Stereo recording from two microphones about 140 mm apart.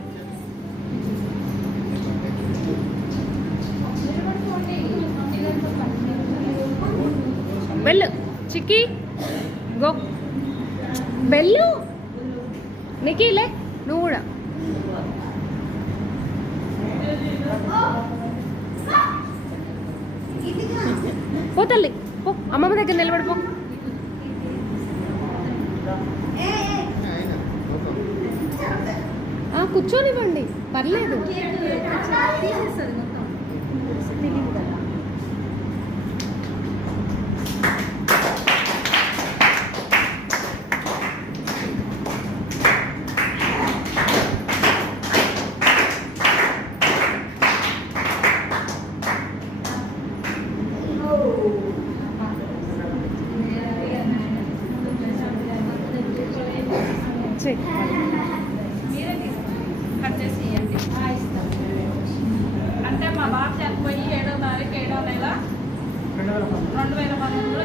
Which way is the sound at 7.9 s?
15° left (ahead or behind).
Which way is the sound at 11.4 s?
40° left (ahead or behind).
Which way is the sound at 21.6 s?
30° left (ahead or behind).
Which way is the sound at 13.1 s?
35° left (ahead or behind).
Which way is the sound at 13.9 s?
20° left (ahead or behind).